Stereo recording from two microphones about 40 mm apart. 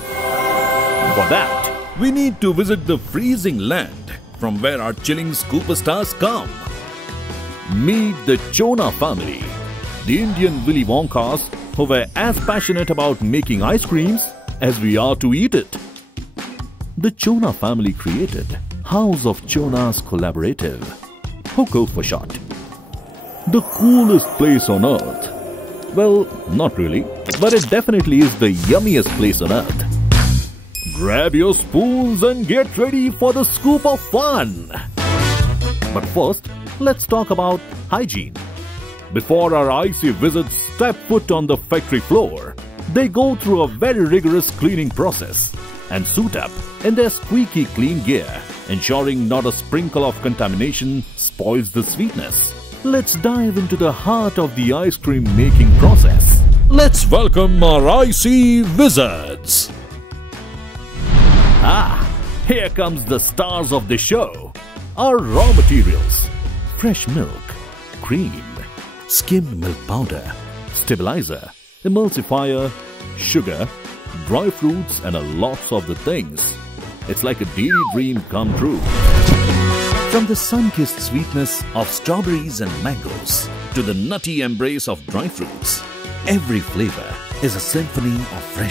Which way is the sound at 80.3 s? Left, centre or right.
Centre.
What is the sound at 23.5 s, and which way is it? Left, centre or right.
Speech, left.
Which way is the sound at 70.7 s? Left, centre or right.
Left.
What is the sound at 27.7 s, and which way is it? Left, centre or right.
Speech, left.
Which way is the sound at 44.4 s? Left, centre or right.
Left.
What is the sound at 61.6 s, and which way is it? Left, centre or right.
Speech, left.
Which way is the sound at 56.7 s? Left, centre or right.
Centre.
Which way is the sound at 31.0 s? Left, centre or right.
Left.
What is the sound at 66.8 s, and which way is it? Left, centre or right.
Speech, left.